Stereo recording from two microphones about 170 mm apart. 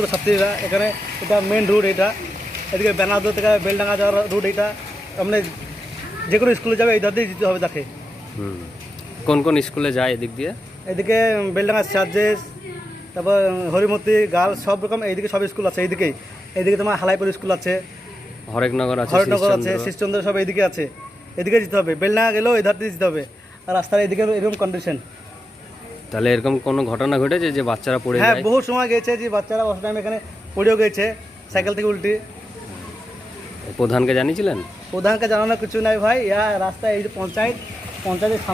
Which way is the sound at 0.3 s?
Centre (ahead or behind).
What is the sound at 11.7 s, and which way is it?
Speech, centre (ahead or behind).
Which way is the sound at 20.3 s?
5° left (ahead or behind).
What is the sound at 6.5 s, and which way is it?
Speech, 10° right (ahead or behind).